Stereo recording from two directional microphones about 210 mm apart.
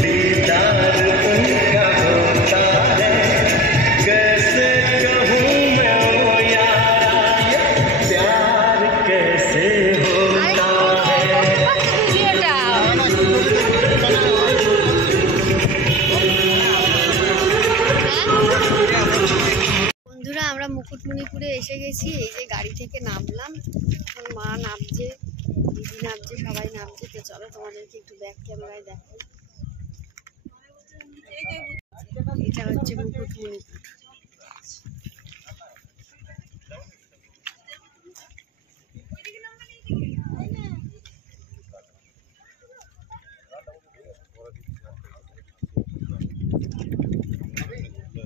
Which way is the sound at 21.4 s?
5° right (ahead or behind).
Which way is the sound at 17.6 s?
Centre (ahead or behind).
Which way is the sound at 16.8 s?
15° right (ahead or behind).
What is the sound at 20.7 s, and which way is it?
Speech, 20° right (ahead or behind).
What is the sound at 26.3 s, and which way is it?
Speech, 15° right (ahead or behind).